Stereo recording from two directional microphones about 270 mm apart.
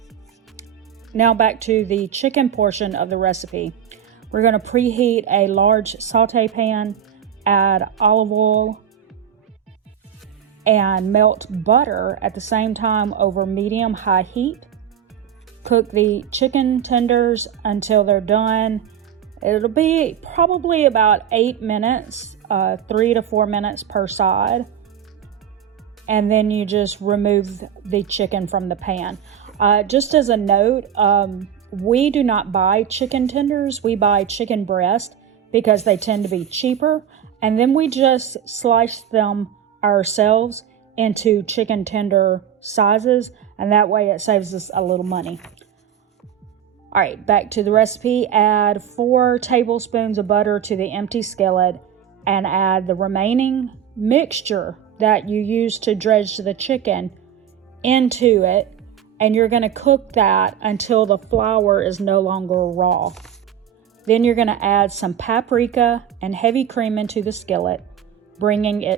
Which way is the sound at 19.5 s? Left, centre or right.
Right.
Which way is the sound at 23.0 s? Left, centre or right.
Right.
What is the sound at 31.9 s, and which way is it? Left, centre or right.
Speech, right.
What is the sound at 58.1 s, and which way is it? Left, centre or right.
Speech, right.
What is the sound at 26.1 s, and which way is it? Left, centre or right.
Speech, right.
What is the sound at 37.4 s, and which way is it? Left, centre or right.
Speech, right.